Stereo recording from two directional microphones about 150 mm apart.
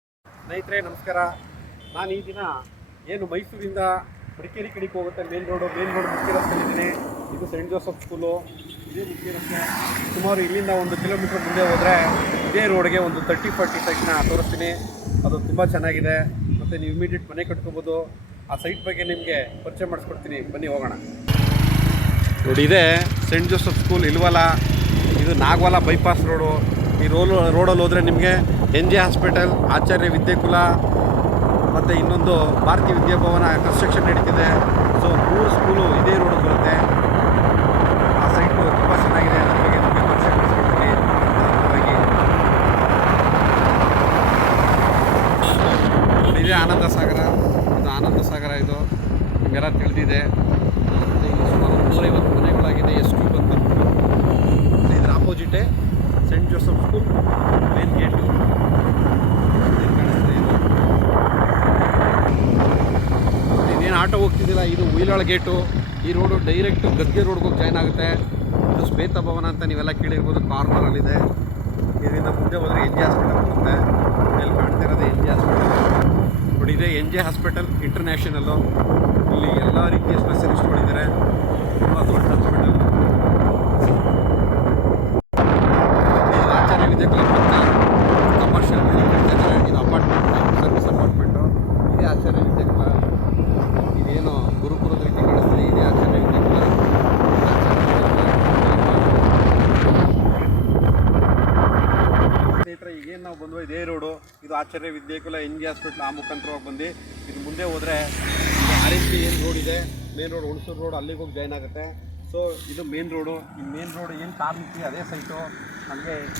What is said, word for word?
ಸ್ನೇಹಿತರೆ ನಮಸ್ಕಾರ. ನಾನು ಈ ದಿನ ಏನು ಮೈಸೂರಿಂದ ಮಡಿಕೇರಿ ಕಡೆಗೆ ಹೋಗುತ್ತೆ ಮೇನ್ ರೋಡು ಮೇನ್ ರೋಡ್ ಮುಖ್ಯ ರಸ್ತೆಯಲ್ಲಿದ್ದೀನಿ. ಇದು ಸೆಂಟ್ ಜೋಸೆಫ್ ಸ್ಕೂಲು, ಇದೇ ಮುಖ್ಯ ರಸ್ತೆ. ಸುಮಾರು ಇಲ್ಲಿಂದ ಒಂದು ಕಿಲೋಮೀಟ್ರ್ ಮುಂದೆ ಹೋದರೆ ಇದೇ ರೋಡ್ಗೆ ಒಂದು ತರ್ಟಿ ಫಾರ್ಟಿ ಸೈಟ್ನ ತೋರಿಸ್ತೀನಿ. ಅದು ತುಂಬ ಚೆನ್ನಾಗಿದೆ ಮತ್ತು ನೀವು ಇಮಿಡಿಯೇಟ್ ಮನೆ ಕಟ್ಕೋಬೋದು. ಆ ಸೈಟ್ ಬಗ್ಗೆ ನಿಮಗೆ ಪರಿಚಯ ಮಾಡಿಸ್ಕೊಡ್ತೀನಿ, ಬನ್ನಿ ಹೋಗೋಣ. ನೋಡಿ, ಇದೆ ಸೆಂಟ್ ಜೋಸೆಫ್ ಸ್ಕೂಲ್ ಇಲ್ವಲ್ಲ. ಇದು ನಾಗವಾಲ ಬೈಪಾಸ್ ರೋಡು. ಈ ರೋಲು ರೋಡಲ್ಲಿ ಹೋದರೆ ನಿಮಗೆ ಎನ್ ಜೆ ಹಾಸ್ಪಿಟಲ್, ಆಚಾರ್ಯ ವಿದ್ಯಾಕುಲ ಮತ್ತು ಇನ್ನೊಂದು ಭಾರತೀಯ ವಿದ್ಯಾಭವನ ಕನ್ಸ್ಟ್ರಕ್ಷನ್ ನಡೀತಿದೆ. ಸೊ ಮೂರು ಸ್ಕೂಲು ಇದೇ ರೋಡು ಬರುತ್ತೆ. ಆ ಸೈಟು ತುಂಬ ಚೆನ್ನಾಗಿದೆ, ಅದ್ರ ಬಗ್ಗೆ ನಿಮಗೆ ಪರಿಚಯ ಮಾಡಿಸ್ಕೊಡ್ತೀನಿ. ಇದೇ ಆನಂದ ಸಾಗರ. ಇದು ಆನಂದ ಸಾಗರ, ಇದು ನಿಮಗೆಲ್ಲ ತಿಳಿದಿದೆ. ಇಲ್ಲಿ ಸುಮಾರು ನೂರೈವತ್ತು ಮನೆಗಳಾಗಿದೆ. ಎಸ್ ಕ್ಯೂ ಬಂದು ಇದ್ರ ಆಪೋಸಿಟೇ Saint Joseph school main gate. ಇದೇನು ಆಟೋ ಹೋಗ್ತಿದ್ದಿಲ್ಲ, ಇದು ಉಯ್ಲಾಳ ಗೇಟು. ಈ ರೋಡು ಡೈರೆಕ್ಟು ಗದ್ಗೆ ರೋಡ್ಗೆ ಹೋಗಿ ಜಾಯ್ನ್ ಆಗುತ್ತೆ. ಇದು ಶ್ವೇತ ಭವನ ಅಂತ ನೀವೆಲ್ಲ ಕೇಳಿರ್ಬೋದು, ಕಾರ್ನರಲ್ಲಿದೆ. ಇದರಿಂದ ಮುಂದೆ ಹೋದರೆ ಎನ್ ಜೆ ಹಾಸ್ಪಿಟಲ್ ಬರುತ್ತೆ. ಇಲ್ಲಿ ಕಾಣ್ತಾ ಇರೋದು ಎನ್ ಜೆ ಹಾಸ್ಪಿಟಲ್. ನೋಡಿ, ಇದೆ ಎನ್ ಜೆ ಹಾಸ್ಪಿಟಲ್ ಇಂಟರ್ನ್ಯಾಷನಲ್ಲು. ಇಲ್ಲಿ ಎಲ್ಲ ರೀತಿಯ ಸ್ಪೆಷಲಿಸ್ಟ್ಗಳಿದ್ದಾರೆ. ತುಂಬ ದೊಡ್ಡ ಹಾಸ್ಪಿಟಲ್. ಆಚಾರ್ಯ ವಿದ್ಯಾಕುಲ ಪಕ್ಕ ಕಮರ್ಷಿಯಲ್ ಬಿಲ್ಡಿಂಗ್ ಕಟ್ತಿದ್ದಾರೆ. ಇದು ಅಪಾರ್ಟ್ಮೆಂಟ್, ಸರ್ವಿಸ್ ಅಪಾರ್ಟ್ಮೆಂಟು. ಇದೇ ಆಚಾರ್ಯ ವಿದ್ಯಾಕುಲ. ಇದೇನು ಗುರುಕುಲದ ರೀತಿ ಕಾಣಿಸ್ತದೆ, ಇದೇ ಆಚಾರ್ಯ ವಿದ್ಯಾಕುಲ. ಸ್ನೇಹಿತರೆ, ಈಗೇನು ನಾವು ಬಂದ್ವಿ ಇದೇ ರೋಡು. ಇದು ಆಚಾರ್ಯ ವಿದ್ಯಾಕುಲ ಎನ್ ಜಿ ಹಾಸ್ಪಿಟ್ಲ್. ಆ ಮುಖಾಂತರವಾಗಿ ಬಂದು ಇದು ಮುಂದೆ ಹೋದರೆ ಆರ್ ಎನ್ ಪಿ ಏನು ರೋಡ್ ಇದೆ, ಮೇನ್ ರೋಡ್ ಹುಣಸೂರು ರೋಡ್, ಅಲ್ಲಿಗೆ ಹೋಗಿ ಜಾಯ್ನ್ ಆಗುತ್ತೆ. ಸೊ ಇದು ಮೇನ್ ರೋಡು. ಈ ಮೇನ್ ರೋಡ್ ಏನು ಕಾರ್ ನಿಂತಿದೆ ಅದೇ ಸೈಟು. ಹಾಗೆ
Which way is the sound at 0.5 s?
Centre (ahead or behind).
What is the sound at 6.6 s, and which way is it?
Speech, 55° left (ahead or behind).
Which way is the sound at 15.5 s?
10° right (ahead or behind).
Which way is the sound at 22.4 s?
Centre (ahead or behind).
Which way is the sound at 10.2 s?
20° right (ahead or behind).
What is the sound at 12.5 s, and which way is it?
A man's voice, 10° right (ahead or behind).